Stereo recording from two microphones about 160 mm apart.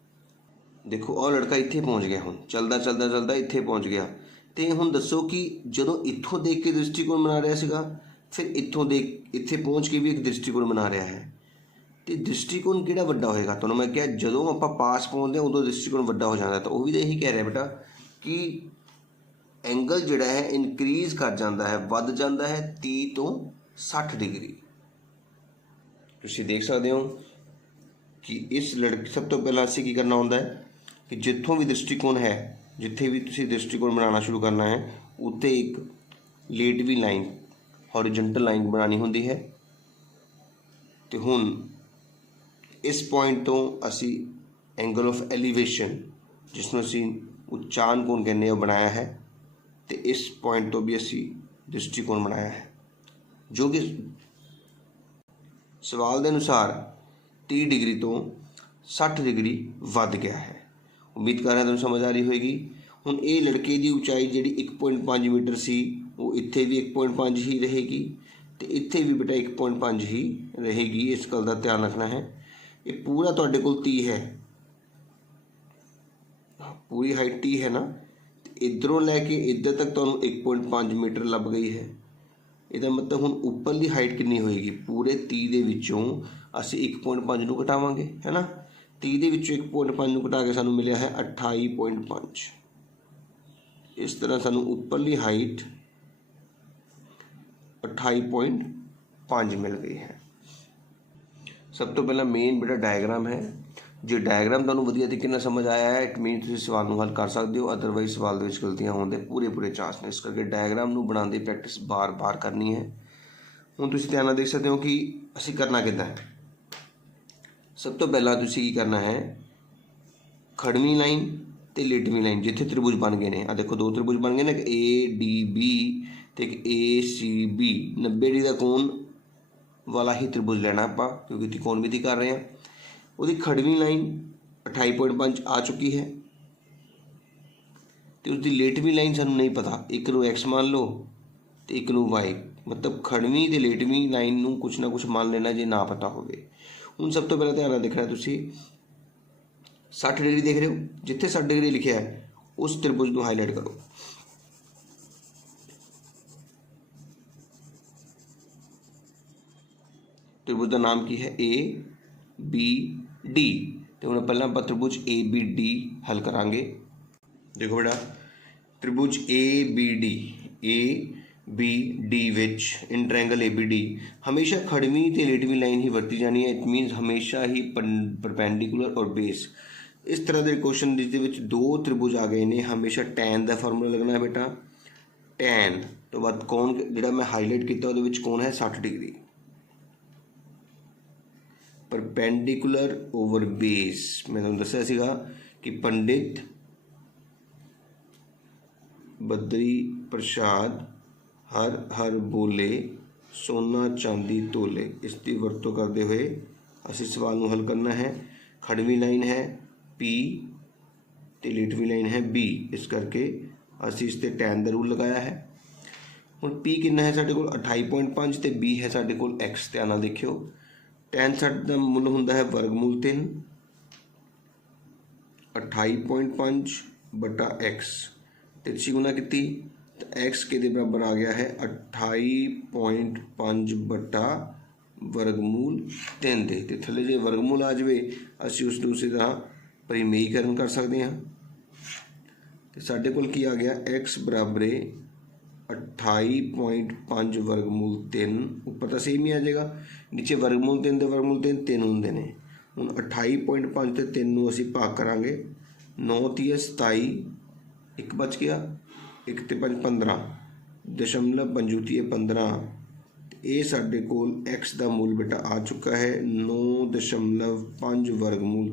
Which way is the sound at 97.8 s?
35° left (ahead or behind).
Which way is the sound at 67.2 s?
35° left (ahead or behind).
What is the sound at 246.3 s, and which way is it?
Speech, 65° left (ahead or behind).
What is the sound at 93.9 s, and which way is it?
A man's voice, 40° left (ahead or behind).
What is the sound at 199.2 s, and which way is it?
Speech, 50° left (ahead or behind).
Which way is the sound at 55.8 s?
35° left (ahead or behind).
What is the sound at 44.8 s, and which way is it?
A man's voice, 35° left (ahead or behind).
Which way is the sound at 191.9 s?
60° left (ahead or behind).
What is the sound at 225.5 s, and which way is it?
Speech, 60° left (ahead or behind).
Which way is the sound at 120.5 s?
35° left (ahead or behind).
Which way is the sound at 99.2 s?
25° left (ahead or behind).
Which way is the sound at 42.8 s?
40° left (ahead or behind).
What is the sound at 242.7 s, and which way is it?
Speech, 65° left (ahead or behind).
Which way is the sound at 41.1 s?
45° left (ahead or behind).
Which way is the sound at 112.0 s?
35° left (ahead or behind).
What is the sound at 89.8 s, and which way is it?
A man's voice, 35° left (ahead or behind).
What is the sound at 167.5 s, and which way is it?
Speech, 60° left (ahead or behind).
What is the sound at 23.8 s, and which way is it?
A man's voice, 25° left (ahead or behind).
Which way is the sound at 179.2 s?
55° left (ahead or behind).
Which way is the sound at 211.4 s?
50° left (ahead or behind).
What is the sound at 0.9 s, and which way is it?
Speech, 35° left (ahead or behind).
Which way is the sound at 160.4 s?
40° left (ahead or behind).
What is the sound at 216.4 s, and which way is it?
A man's voice, 55° left (ahead or behind).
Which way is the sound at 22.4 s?
25° left (ahead or behind).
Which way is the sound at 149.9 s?
40° left (ahead or behind).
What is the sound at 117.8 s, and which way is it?
A man's voice, 30° left (ahead or behind).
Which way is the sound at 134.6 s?
35° left (ahead or behind).